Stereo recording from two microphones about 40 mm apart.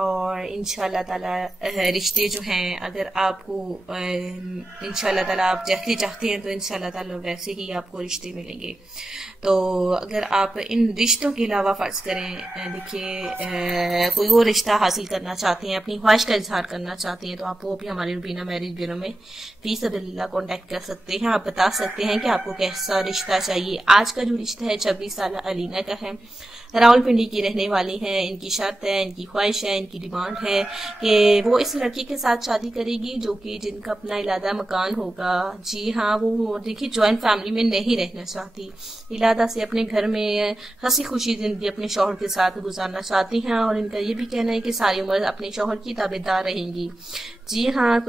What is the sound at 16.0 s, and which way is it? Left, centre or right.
A woman's voice, centre.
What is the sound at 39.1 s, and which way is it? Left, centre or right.
A woman's voice, centre.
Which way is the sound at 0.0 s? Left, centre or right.
Centre.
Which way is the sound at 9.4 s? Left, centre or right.
Centre.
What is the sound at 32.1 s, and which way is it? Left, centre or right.
A woman's voice, centre.